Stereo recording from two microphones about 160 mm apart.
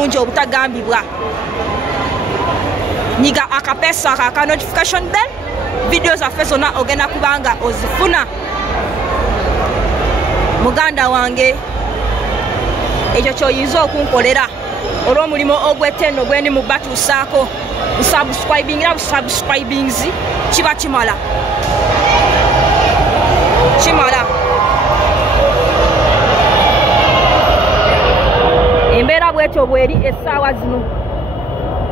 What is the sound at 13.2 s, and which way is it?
Speech, 20° left (ahead or behind).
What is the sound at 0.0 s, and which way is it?
Speech, 5° left (ahead or behind).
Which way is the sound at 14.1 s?
Centre (ahead or behind).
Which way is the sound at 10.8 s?
Centre (ahead or behind).